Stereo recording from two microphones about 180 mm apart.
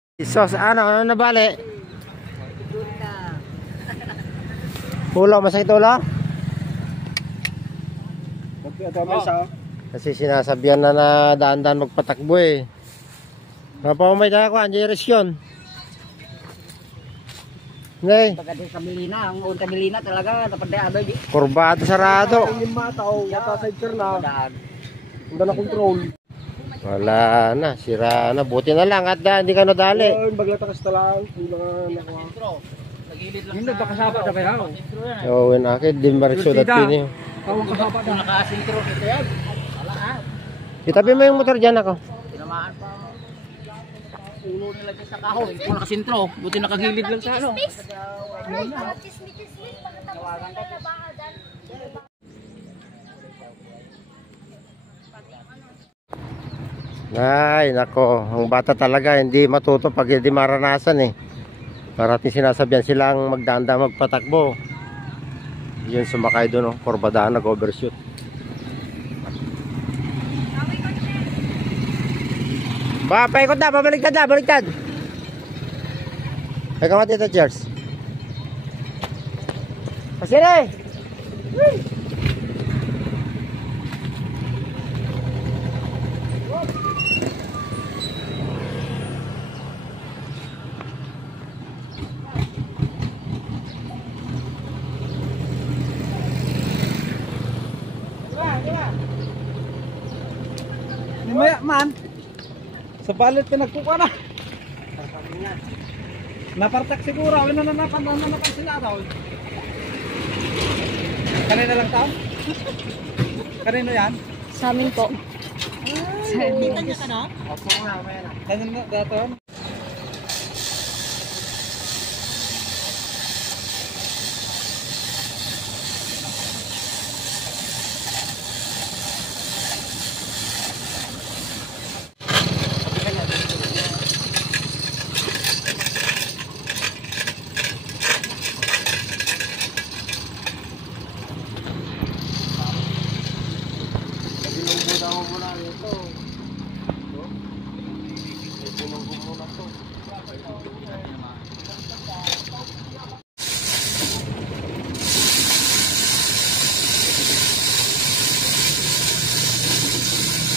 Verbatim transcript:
Sos, ano, ano na bali? Ulo, masakit ulo? Oh. Kasi sinasabihan na na daan-daan magpatakbo eh. Napamay na ako, Angeres yun. Ngay. Pagkati sa Milina, ang unta Milina talaga napadayado. Kurbado sarado. Lima tao, yata side car na. Hindi na control. Wala na, sira na. Buti na lang at hindi ka nadali. Oo, baglatakas talang. Hindi na nakuha. Hindi na kasaba sa bayaw. Oo, win akit. Di marisyo dat pini. Tawang kasaba na. Nakasintro kita yan. Wala ah. Itabi mo yung motor dyan ako. Tinamaan pa. Ulo nila sa kahoy. Kung nakasintro, buti nakagilid lang sa ano. Ay, nako. Ang bata talaga hindi matuto pag hindi maranasan eh. Parating sinasabihan silang magdanda magpatakbo. Yun sumakay doon, oh. Kurbadaan, nag-overshoot. Ba, paikot na, pabaliktad na, baliktad. Ay, kamat ito, cheers. Pasire! Maya man. Sa balit ka nagkuka na. Napartak siguro. Wala na napan. Wala na napan sila daw. Kanina lang tao? Kanino yan? Sa amin po. Kita niya ka na? Opo na. Kanino na dato?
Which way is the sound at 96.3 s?
55° right (ahead or behind).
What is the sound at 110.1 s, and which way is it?
Vehicle, 40° right (ahead or behind).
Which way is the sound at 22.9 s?
20° left (ahead or behind).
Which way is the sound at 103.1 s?
45° right (ahead or behind).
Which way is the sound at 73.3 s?
10° right (ahead or behind).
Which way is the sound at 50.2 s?
35° left (ahead or behind).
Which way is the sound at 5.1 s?
20° left (ahead or behind).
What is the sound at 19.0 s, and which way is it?
Speech, 35° left (ahead or behind).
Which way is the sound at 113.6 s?
65° right (ahead or behind).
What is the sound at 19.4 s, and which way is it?
Speech, 45° left (ahead or behind).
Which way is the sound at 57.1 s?
15° left (ahead or behind).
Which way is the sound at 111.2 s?
65° right (ahead or behind).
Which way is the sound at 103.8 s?
35° right (ahead or behind).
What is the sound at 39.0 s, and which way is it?
Speech, 60° left (ahead or behind).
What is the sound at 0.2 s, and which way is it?
Speech, 20° left (ahead or behind).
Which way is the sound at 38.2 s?
40° left (ahead or behind).